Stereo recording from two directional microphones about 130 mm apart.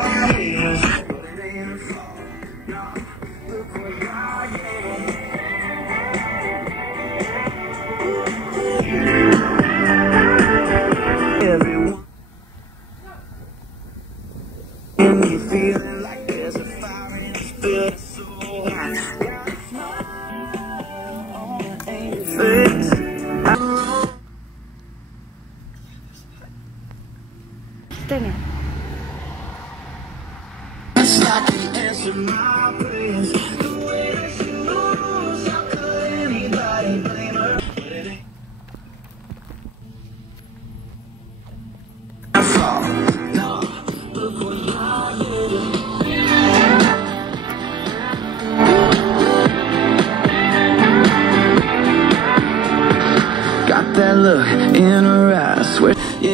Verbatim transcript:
Feeling like there's a fire in this building so hot. Got a smile on my angry face. Dinner. It's like the answer my prayers. The way that she moves, how could anybody blame her? I fall. No, look what I did. Got that look in her eyes. Swear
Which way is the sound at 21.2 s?
10° right (ahead or behind).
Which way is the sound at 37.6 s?
55° right (ahead or behind).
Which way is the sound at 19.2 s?
25° right (ahead or behind).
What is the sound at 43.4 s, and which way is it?
Music, 40° right (ahead or behind).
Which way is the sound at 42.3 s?
25° right (ahead or behind).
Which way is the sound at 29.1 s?
15° left (ahead or behind).